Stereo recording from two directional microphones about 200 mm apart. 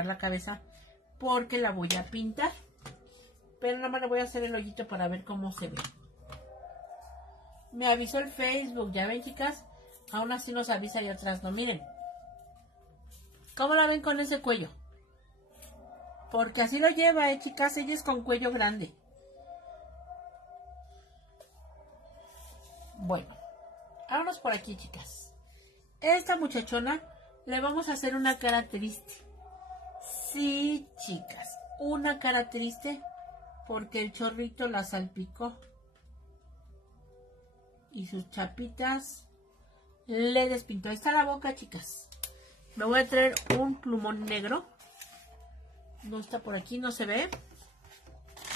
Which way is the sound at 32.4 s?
15° left (ahead or behind).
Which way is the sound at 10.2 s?
20° left (ahead or behind).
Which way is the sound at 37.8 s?
15° left (ahead or behind).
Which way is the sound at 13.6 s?
25° left (ahead or behind).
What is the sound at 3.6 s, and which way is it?
Speech, 20° left (ahead or behind).